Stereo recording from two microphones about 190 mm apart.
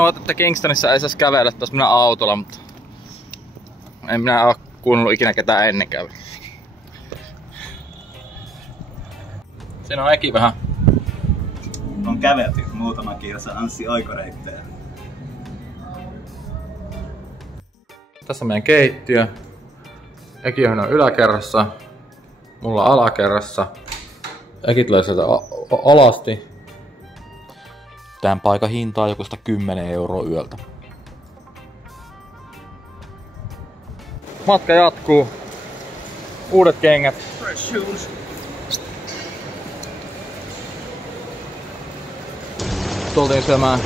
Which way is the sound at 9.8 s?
5° right (ahead or behind).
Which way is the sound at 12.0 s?
5° left (ahead or behind).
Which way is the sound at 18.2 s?
5° left (ahead or behind).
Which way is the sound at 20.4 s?
5° right (ahead or behind).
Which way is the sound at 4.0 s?
15° left (ahead or behind).